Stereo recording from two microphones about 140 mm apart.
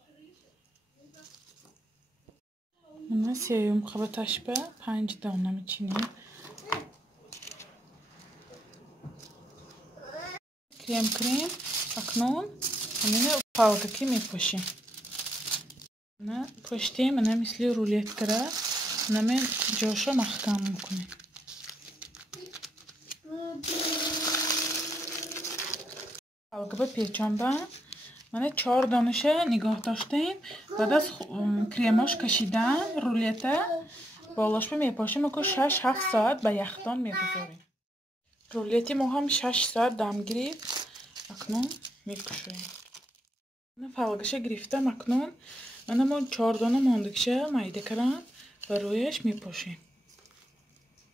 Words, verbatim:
من سيوم خبطش به پنج دانه میچینیم. کریم کریم اکنون همینه پاوککی میپوشیم. نه پشتی منه مثلی رولیت کرده نمین جوشو محکم میکنیم. پاوکه پیچان به منه چهار دانشه نگاه داشتیم. بعد از کریماش کشیدن رولیته بالاش به میپاشیم که شش هفت ساعت به یخدان میگذاریم. رولیتی ما هم شش ساعت دم گرفت. اکنون میکشیم. من فلگشه گرفتم. اکنون من ما چهار دانه ماندکشه مایده کردم و رویش میپاشیم.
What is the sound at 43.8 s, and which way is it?
Speech, 5° left (ahead or behind).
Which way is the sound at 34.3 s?
10° left (ahead or behind).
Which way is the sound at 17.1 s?
5° left (ahead or behind).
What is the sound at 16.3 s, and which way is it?
Speech, centre (ahead or behind).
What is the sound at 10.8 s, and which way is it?
Speech, centre (ahead or behind).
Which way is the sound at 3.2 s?
20° right (ahead or behind).